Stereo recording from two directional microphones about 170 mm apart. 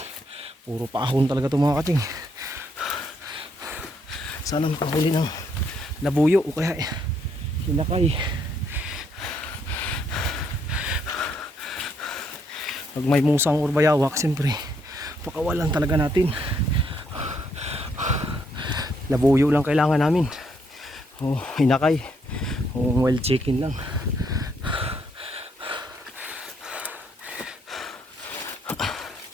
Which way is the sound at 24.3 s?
20° right (ahead or behind).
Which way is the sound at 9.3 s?
10° left (ahead or behind).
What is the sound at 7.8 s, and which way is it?
Speech, 35° right (ahead or behind).